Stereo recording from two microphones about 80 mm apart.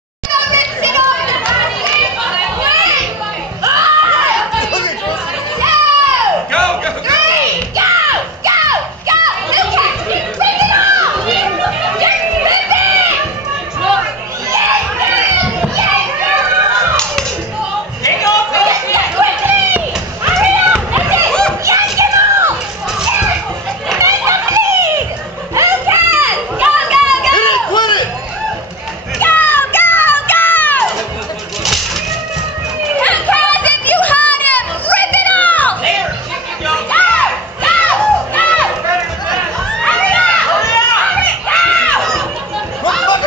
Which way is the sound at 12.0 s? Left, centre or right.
Right.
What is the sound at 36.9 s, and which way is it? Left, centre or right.
Music, centre.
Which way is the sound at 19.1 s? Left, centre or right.
Right.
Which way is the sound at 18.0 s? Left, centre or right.
Left.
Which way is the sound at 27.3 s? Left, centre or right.
Left.